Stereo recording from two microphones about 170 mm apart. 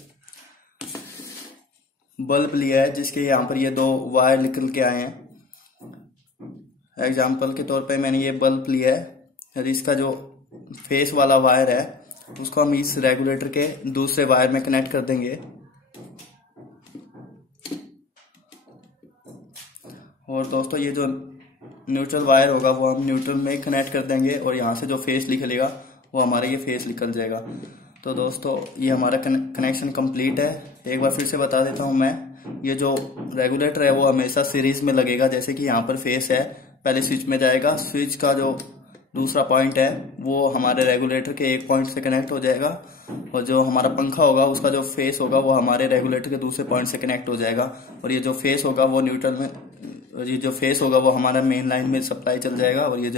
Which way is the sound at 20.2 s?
55° left (ahead or behind).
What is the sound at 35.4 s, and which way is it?
A man's voice, 60° left (ahead or behind).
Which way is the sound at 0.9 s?
20° left (ahead or behind).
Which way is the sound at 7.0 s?
60° left (ahead or behind).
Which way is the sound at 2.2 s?
60° left (ahead or behind).